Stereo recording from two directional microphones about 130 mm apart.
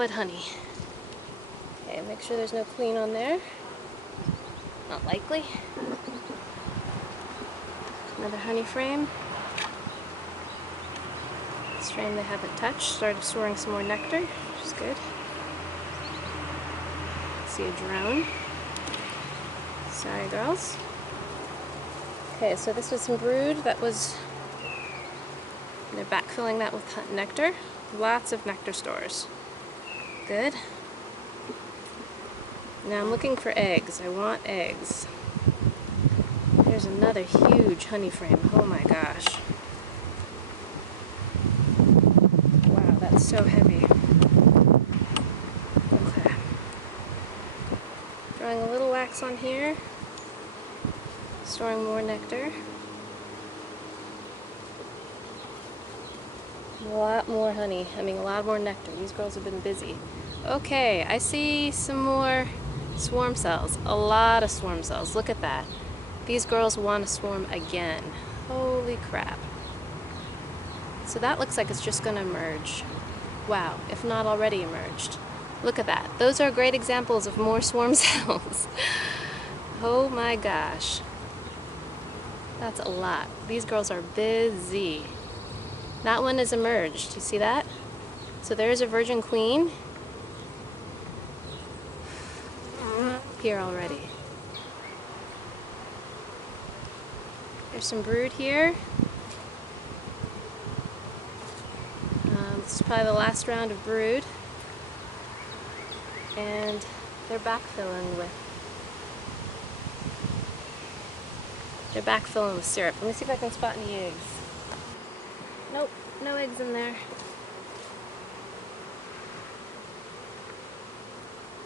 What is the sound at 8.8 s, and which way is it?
Speech, 5° right (ahead or behind).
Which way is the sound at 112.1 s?
Centre (ahead or behind).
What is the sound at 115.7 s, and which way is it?
Speech, 20° left (ahead or behind).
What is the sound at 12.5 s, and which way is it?
Speech, centre (ahead or behind).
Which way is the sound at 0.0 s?
Centre (ahead or behind).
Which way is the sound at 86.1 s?
Centre (ahead or behind).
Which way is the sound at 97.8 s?
Centre (ahead or behind).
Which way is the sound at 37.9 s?
5° right (ahead or behind).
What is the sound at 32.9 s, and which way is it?
Speech, 5° right (ahead or behind).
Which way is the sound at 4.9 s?
5° left (ahead or behind).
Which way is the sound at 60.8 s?
Centre (ahead or behind).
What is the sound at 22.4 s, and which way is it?
Speech, centre (ahead or behind).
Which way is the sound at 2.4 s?
Centre (ahead or behind).